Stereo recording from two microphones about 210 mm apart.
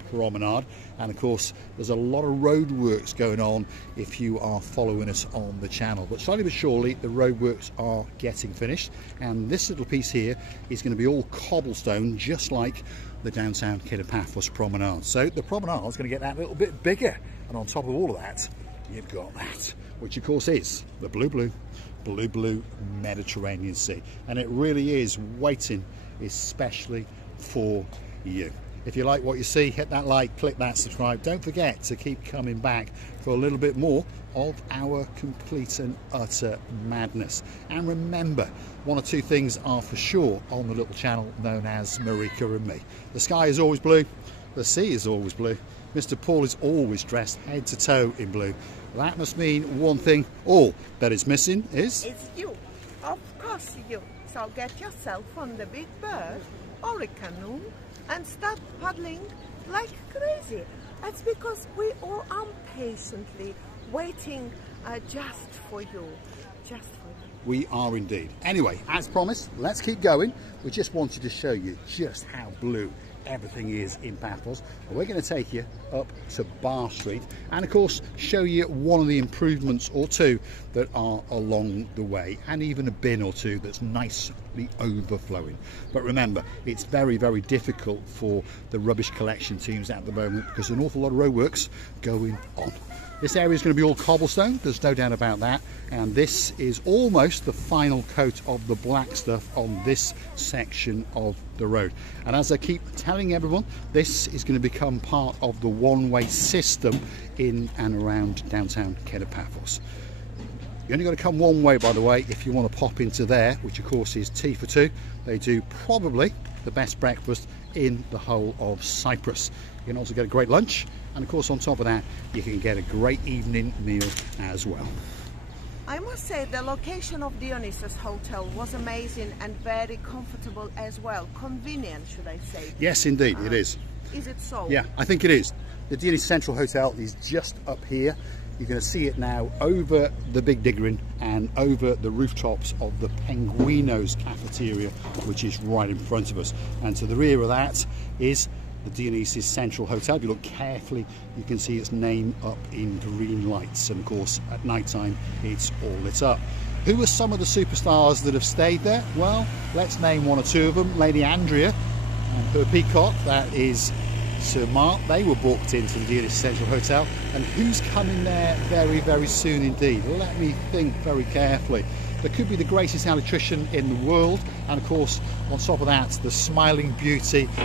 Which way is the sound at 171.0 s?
45° right (ahead or behind).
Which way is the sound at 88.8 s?
65° right (ahead or behind).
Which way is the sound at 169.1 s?
40° right (ahead or behind).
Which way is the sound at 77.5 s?
55° right (ahead or behind).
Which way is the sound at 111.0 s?
60° right (ahead or behind).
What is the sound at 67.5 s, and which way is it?
Speech, 35° right (ahead or behind).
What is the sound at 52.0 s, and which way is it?
Speech, 5° left (ahead or behind).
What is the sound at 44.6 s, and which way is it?
Speech, 45° right (ahead or behind).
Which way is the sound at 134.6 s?
60° right (ahead or behind).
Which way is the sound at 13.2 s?
55° right (ahead or behind).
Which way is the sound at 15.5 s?
10° left (ahead or behind).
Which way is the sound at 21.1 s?
50° right (ahead or behind).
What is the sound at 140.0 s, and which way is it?
Speech, 60° right (ahead or behind).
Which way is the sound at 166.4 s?
45° right (ahead or behind).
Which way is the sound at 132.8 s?
50° right (ahead or behind).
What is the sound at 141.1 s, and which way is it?
Speech, 30° right (ahead or behind).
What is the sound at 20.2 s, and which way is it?
Speech, 60° right (ahead or behind).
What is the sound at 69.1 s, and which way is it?
Speech, 20° left (ahead or behind).